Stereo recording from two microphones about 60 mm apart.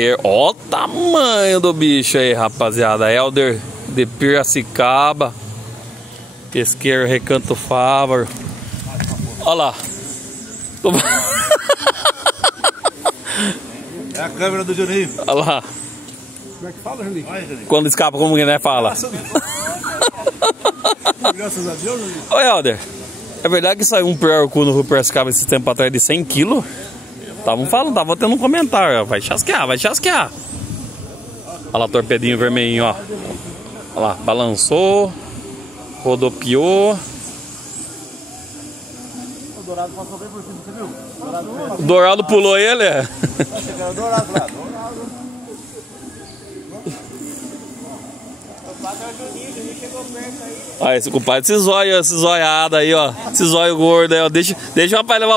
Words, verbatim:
Ó o tamanho do bicho aí, rapaziada. Elder de Piracicaba, pesqueiro Recanto Fávaro. Olha lá. É a câmera do Juninho. Olha lá. Como é que fala, Juninho? Quando escapa, como que né fala? Graças a Deus, Juninho. Ô, Elder, é verdade que saiu um percu no Rio Piracicaba esse tempo atrás de cem quilos? Estavam falando, tava tendo um comentário. Vai chasquear, vai chasquear. Olha lá, torpedinho vermelhinho, ó. Olha lá, balançou, rodopiou. O dourado passou bem por cima, você viu? O dourado, o dourado pulou ele, é? Achei que era o dourado lá. Dourado. O padre é o Juninho, o Juninho chegou perto aí. Olha, esse compadre, esse zóio, esse zoiado aí, ó. Esse zóio gordo aí, ó. Deixa, deixa o rapaz levar.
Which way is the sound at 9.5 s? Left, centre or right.
Centre.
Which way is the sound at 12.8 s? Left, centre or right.
Centre.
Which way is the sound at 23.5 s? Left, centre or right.
Left.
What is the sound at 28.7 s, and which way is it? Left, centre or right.
Speech, left.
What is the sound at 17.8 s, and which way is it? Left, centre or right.
Speech, left.